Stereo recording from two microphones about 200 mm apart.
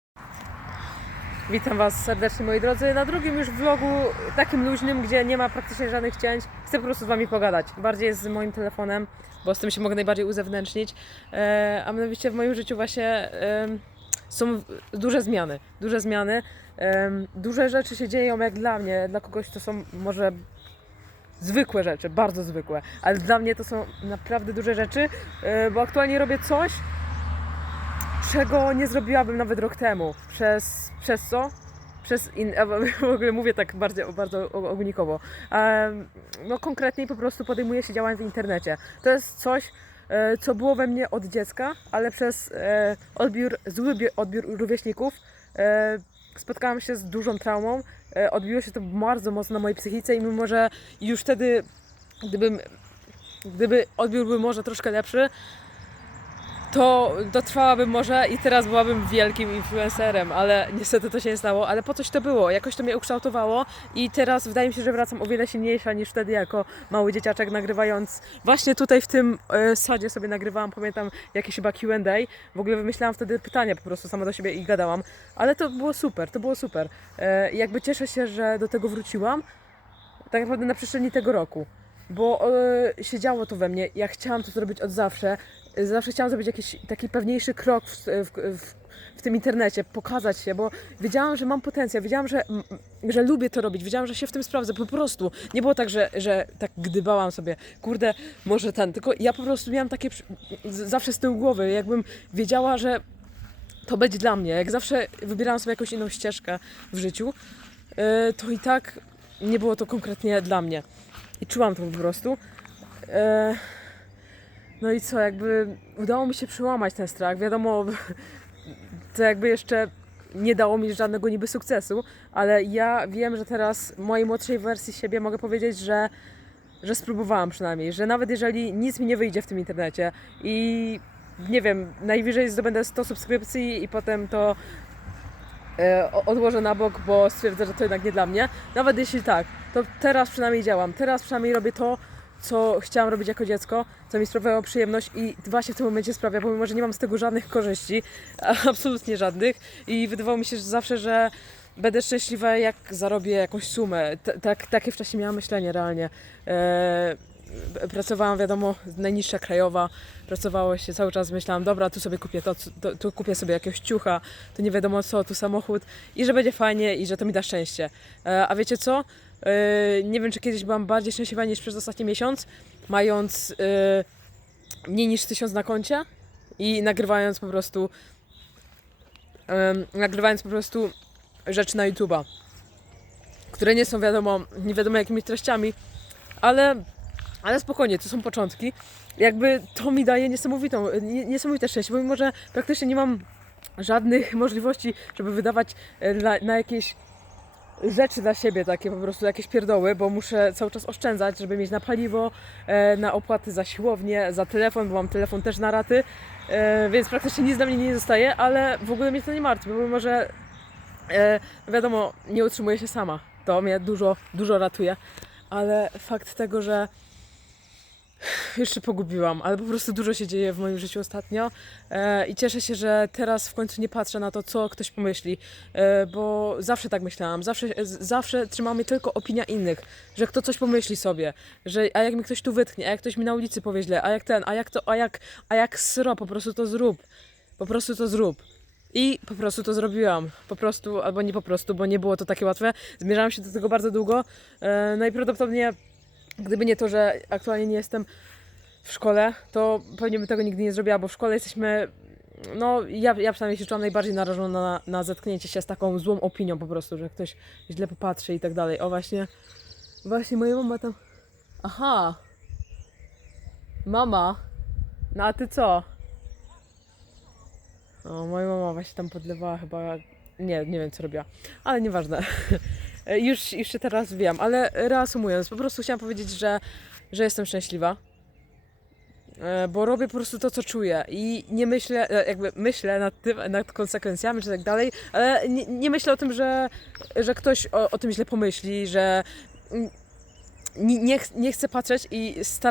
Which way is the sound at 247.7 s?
5° right (ahead or behind).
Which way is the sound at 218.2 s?
Centre (ahead or behind).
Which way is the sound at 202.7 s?
5° right (ahead or behind).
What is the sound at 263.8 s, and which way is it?
Speech, 20° right (ahead or behind).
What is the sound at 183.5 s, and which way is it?
Speech, centre (ahead or behind).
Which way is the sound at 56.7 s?
Centre (ahead or behind).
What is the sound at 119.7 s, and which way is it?
Speech, 5° right (ahead or behind).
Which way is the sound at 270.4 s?
5° right (ahead or behind).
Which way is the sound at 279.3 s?
Centre (ahead or behind).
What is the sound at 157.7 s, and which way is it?
Speech, centre (ahead or behind).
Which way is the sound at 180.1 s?
Centre (ahead or behind).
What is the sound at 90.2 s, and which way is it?
Speech, 15° right (ahead or behind).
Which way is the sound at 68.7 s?
Centre (ahead or behind).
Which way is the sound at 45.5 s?
10° right (ahead or behind).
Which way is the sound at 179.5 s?
5° left (ahead or behind).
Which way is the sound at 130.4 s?
10° right (ahead or behind).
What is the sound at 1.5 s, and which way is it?
Speech, 10° right (ahead or behind).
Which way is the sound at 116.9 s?
5° left (ahead or behind).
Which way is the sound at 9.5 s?
Centre (ahead or behind).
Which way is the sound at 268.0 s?
10° right (ahead or behind).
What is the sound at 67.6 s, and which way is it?
Speech, 10° right (ahead or behind).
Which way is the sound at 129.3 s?
Centre (ahead or behind).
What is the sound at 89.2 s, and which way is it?
Speech, 15° right (ahead or behind).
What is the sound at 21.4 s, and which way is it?
Speech, 10° right (ahead or behind).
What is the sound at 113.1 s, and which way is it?
Speech, 10° right (ahead or behind).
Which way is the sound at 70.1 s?
5° right (ahead or behind).